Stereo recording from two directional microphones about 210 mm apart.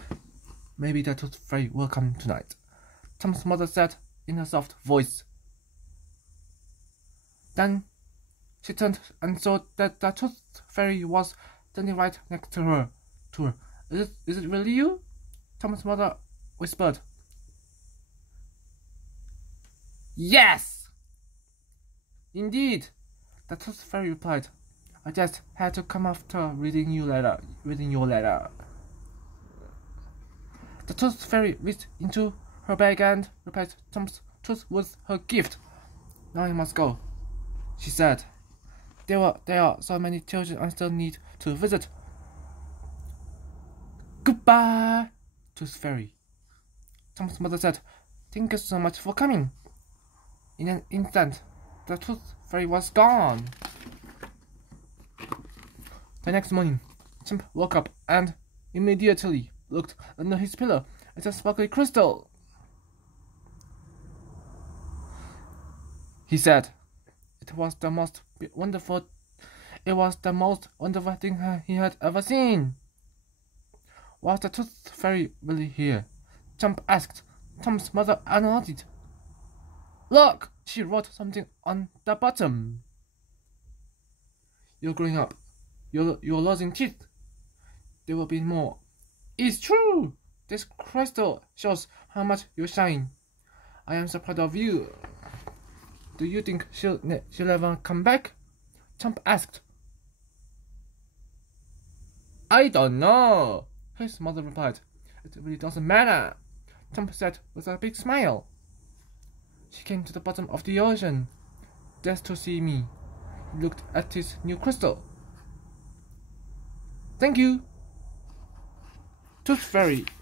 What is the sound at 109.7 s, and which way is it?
Speech, 55° right (ahead or behind).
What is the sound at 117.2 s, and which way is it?
Speech, 55° right (ahead or behind).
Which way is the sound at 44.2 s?
45° right (ahead or behind).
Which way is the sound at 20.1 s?
50° right (ahead or behind).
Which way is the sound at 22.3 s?
50° right (ahead or behind).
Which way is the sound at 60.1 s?
55° right (ahead or behind).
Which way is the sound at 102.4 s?
55° right (ahead or behind).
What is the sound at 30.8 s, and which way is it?
Speech, 50° right (ahead or behind).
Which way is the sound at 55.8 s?
50° right (ahead or behind).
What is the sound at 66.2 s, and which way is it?
Speech, 50° right (ahead or behind).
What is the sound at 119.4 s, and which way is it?
Speech, 40° right (ahead or behind).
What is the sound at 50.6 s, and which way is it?
Speech, 45° right (ahead or behind).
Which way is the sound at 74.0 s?
50° right (ahead or behind).